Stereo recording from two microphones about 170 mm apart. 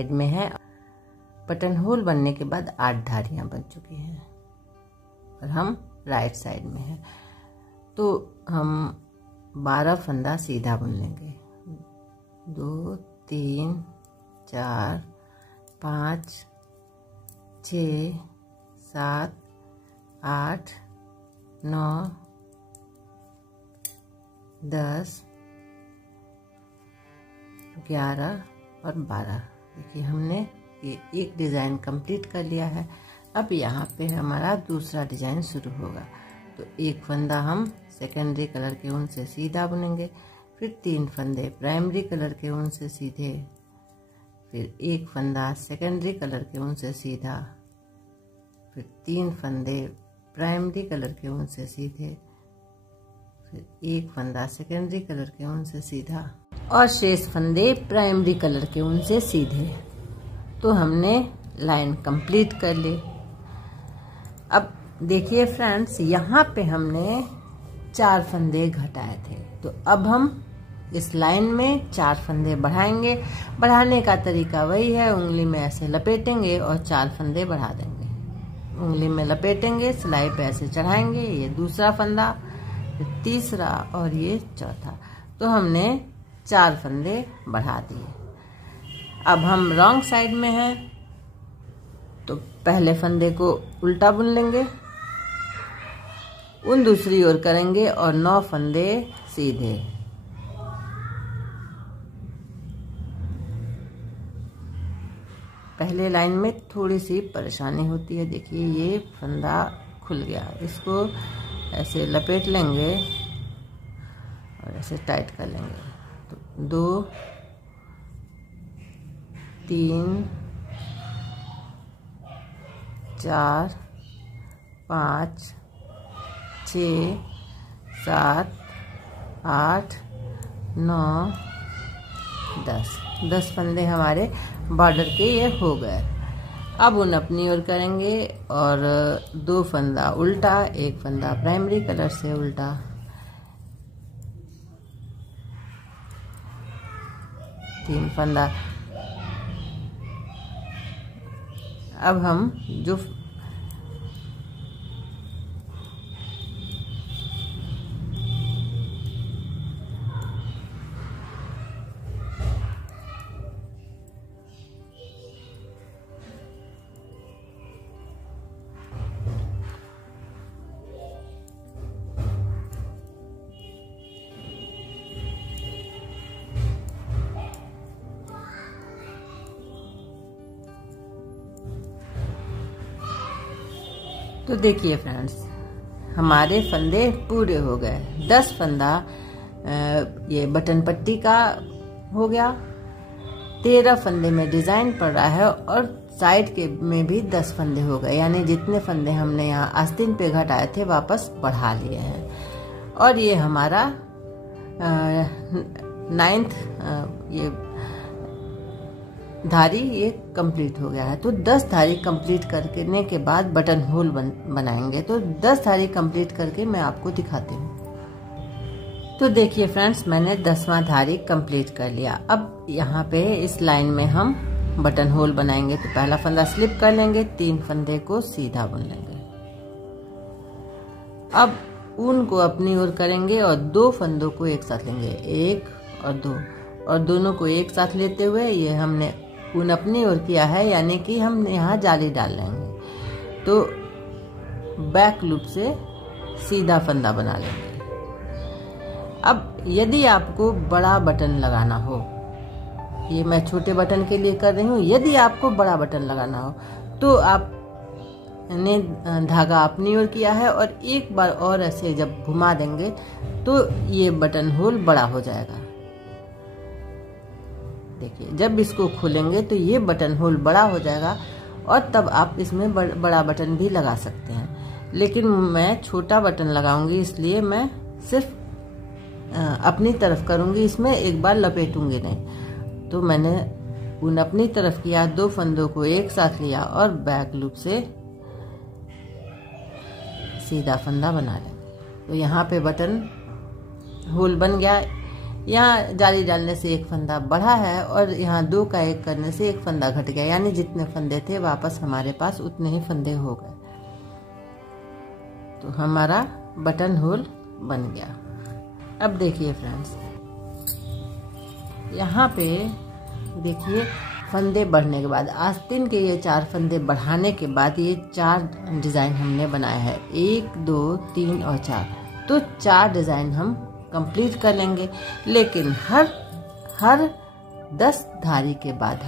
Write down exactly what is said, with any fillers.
में है। Button whole बनने के बाद आठ धारियां बन चुकी हैं और हम राइट साइड में है, तो हम बारह फंदा सीधा बुन लेंगे। दो, तीन, चार, पाँच, छ, सात, आठ, नौ, दस, ग्यारह और बारह। देखिए हमने ये एक डिज़ाइन कंप्लीट कर लिया है। अब यहाँ पे हमारा दूसरा डिज़ाइन शुरू होगा। तो एक फंदा हम सेकेंडरी कलर के ऊन से सीधा बुनेंगे, फिर तीन फंदे प्राइमरी कलर के ऊन से सीधे, फिर एक फंदा सेकेंडरी कलर के ऊन से सीधा, फिर तीन फंदे प्राइमरी कलर के ऊन से सीधे, फिर एक फंदा सेकेंडरी कलर के ऊन से सीधा और शेष फंदे प्राइमरी कलर के ऊन से सीधे। तो हमने लाइन कंप्लीट कर ली। अब देखिए फ्रेंड्स, यहाँ पे हमने चार फंदे घटाए थे, तो अब हम इस लाइन में चार फंदे बढ़ाएंगे। बढ़ाने का तरीका वही है, उंगली में ऐसे लपेटेंगे और चार फंदे बढ़ा देंगे। उंगली में लपेटेंगे, सिलाई पे ऐसे चढ़ाएंगे, ये दूसरा फंदा, फिर तीसरा और ये चौथा। तो हमने चार फंदे बढ़ा दिए। अब हम रॉन्ग साइड में हैं, तो पहले फंदे को उल्टा बुन लेंगे, उन दूसरी ओर करेंगे और नौ फंदे सीधे। पहले लाइन में थोड़ी सी परेशानी होती है। देखिए ये फंदा खुल गया, इसको ऐसे लपेट लेंगे और ऐसे टाइट कर लेंगे। तो दो, तीन, चार, पाँच, छ, सात, आठ, नौ, दस। दस फंदे हमारे बॉर्डर के ये हो गए। अब उन अपनी ओर करेंगे और दो फंदा उल्टा, एक फंदा प्राइमरी कलर से उल्टा, तीन फंदा। अब हम जो तो देखिए फ्रेंड्स, हमारे फंदे पूरे हो गए। दस फंदा ये बटन पट्टी का हो गया, तेरह फंदे में डिजाइन पड़ रहा है और साइड के में भी दस फंदे हो गए, यानी जितने फंदे हमने यहाँ आस्तीन पे घटाए थे वापस बढ़ा लिए हैं। और ये हमारा नाइन्थ ये धारी ये कंप्लीट हो गया है। तो दस धारी कंप्लीट करने के बाद बटन होल बन, बनाएंगे। तो दस धारी कंप्लीट करके मैं आपको दिखाती हूँ। तो देखिए फ्रेंड्स, मैंने दसवां धारी कंप्लीट कर लिया। अब यहाँ पे इस लाइन में हम बटन होल बनाएंगे। तो पहला फंदा स्लिप कर लेंगे, तीन फंदे को सीधा बुन लेंगे। अब ऊन को अपनी ओर करेंगे और दो फंदों को एक साथ लेंगे, एक और दो, और दोनों को एक साथ लेते हुए ये हमने ऊन अपनी ओर किया है, यानी कि हम यहाँ जाली डाल लेंगे। तो बैक लूप से सीधा फंदा बना लेंगे। अब यदि आपको बड़ा बटन लगाना हो, ये मैं छोटे बटन के लिए कर रही हूँ, यदि आपको बड़ा बटन लगाना हो तो आपने धागा अपनी ओर किया है और एक बार और ऐसे जब घुमा देंगे तो ये बटन होल बड़ा हो जाएगा। देखिए, जब इसको खोलेंगे तो ये बटन होल बड़ा हो जाएगा और तब आप इसमें बड़ा बटन भी लगा सकते हैं। लेकिन मैं छोटा बटन लगाऊंगी, इसलिए मैं सिर्फ अपनी तरफ करूंगी, इसमें एक बार लपेटूंगी नहीं। तो मैंने ऊन अपनी तरफ किया, दो फंदों को एक साथ लिया और बैक लूप से सीधा फंदा बना लेंगे। तो यहाँ पे बटन होल बन गया। यहाँ जाली डालने से एक फंदा बढ़ा है और यहाँ दो का एक करने से एक फंदा घट गया, यानी जितने फंदे थे वापस हमारे पास उतने ही फंदे हो गए। तो हमारा बटन होल बन गया। अब देखिए फ्रेंड्स, यहाँ पे देखिए फंदे बढ़ने के बाद आस्तीन के ये चार फंदे बढ़ाने के बाद ये चार डिजाइन हमने बनाए हैं, एक दो तीन और चार। तो चार डिजाइन हम कंप्लीट कर लेंगे, लेकिन हर हर दस धारी के बाद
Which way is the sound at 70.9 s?
20° left (ahead or behind).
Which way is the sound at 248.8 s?
25° left (ahead or behind).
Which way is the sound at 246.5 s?
25° left (ahead or behind).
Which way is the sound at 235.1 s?
20° left (ahead or behind).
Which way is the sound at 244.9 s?
20° left (ahead or behind).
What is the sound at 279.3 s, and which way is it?
Speech, 20° left (ahead or behind).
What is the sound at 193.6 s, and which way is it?
Speech, 20° left (ahead or behind).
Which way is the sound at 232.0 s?
20° left (ahead or behind).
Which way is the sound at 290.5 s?
25° left (ahead or behind).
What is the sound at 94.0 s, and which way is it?
Speech, 20° left (ahead or behind).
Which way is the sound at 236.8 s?
25° left (ahead or behind).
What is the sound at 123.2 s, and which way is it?
Speech, 20° left (ahead or behind).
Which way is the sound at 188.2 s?
25° left (ahead or behind).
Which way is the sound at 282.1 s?
25° left (ahead or behind).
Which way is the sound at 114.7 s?
20° left (ahead or behind).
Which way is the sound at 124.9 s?
20° left (ahead or behind).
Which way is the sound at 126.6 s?
20° left (ahead or behind).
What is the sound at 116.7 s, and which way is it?
Speech, 20° left (ahead or behind).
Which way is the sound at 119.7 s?
20° left (ahead or behind).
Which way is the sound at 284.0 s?
25° left (ahead or behind).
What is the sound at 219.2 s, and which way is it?
A woman's voice, 20° left (ahead or behind).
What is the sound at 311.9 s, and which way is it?
A woman's voice, 25° left (ahead or behind).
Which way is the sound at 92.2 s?
20° left (ahead or behind).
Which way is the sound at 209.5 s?
20° left (ahead or behind).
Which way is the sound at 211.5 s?
20° left (ahead or behind).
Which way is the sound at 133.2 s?
25° left (ahead or behind).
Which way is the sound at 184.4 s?
20° left (ahead or behind).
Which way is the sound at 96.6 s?
20° left (ahead or behind).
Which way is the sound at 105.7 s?
20° left (ahead or behind).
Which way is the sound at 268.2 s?
20° left (ahead or behind).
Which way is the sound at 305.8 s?
25° left (ahead or behind).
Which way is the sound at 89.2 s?
20° left (ahead or behind).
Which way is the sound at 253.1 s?
25° left (ahead or behind).